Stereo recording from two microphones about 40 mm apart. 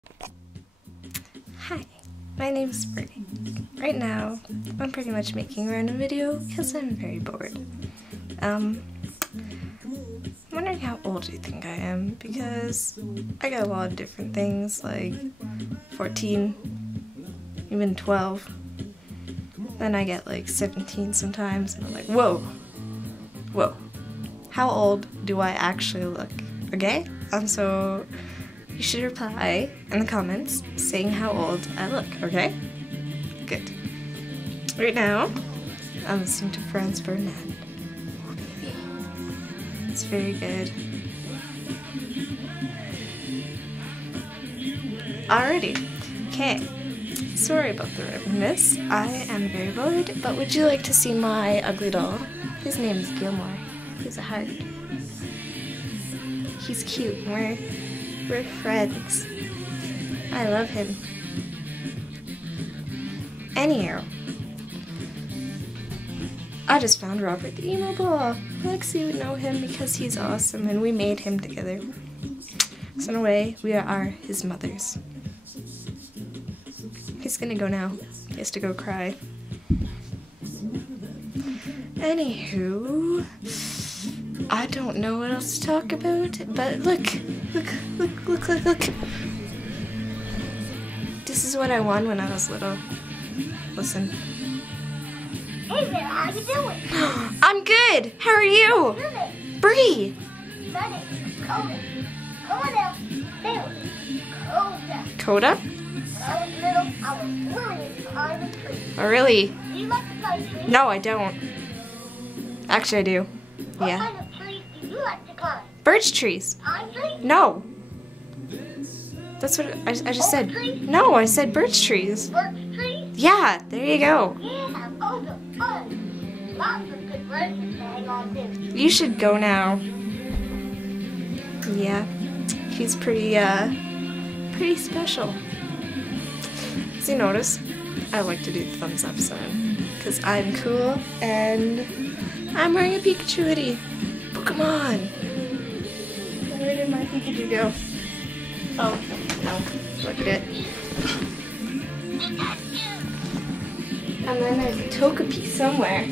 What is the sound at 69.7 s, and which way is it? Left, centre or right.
Speech, centre.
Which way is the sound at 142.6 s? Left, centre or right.
Centre.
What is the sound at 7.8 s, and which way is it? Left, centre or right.
Music, right.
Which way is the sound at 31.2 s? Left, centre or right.
Right.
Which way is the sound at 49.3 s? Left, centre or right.
Right.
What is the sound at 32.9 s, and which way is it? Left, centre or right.
Music, right.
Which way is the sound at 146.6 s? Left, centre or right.
Right.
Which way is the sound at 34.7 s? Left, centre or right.
Centre.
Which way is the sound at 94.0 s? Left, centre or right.
Right.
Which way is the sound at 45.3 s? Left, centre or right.
Centre.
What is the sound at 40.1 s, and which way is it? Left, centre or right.
Music, right.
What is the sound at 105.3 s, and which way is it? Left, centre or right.
Speech, right.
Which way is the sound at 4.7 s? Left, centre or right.
Centre.